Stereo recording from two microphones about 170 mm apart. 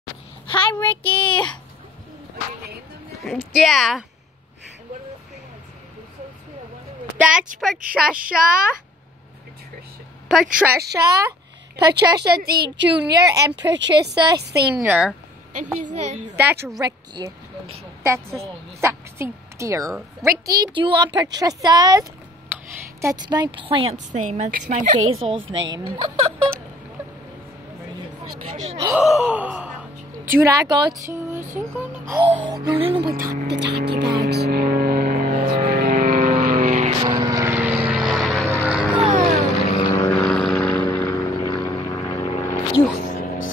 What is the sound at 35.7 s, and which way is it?
Vehicle, 60° right (ahead or behind).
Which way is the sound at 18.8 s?
15° right (ahead or behind).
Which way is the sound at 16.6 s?
20° right (ahead or behind).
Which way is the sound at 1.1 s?
30° left (ahead or behind).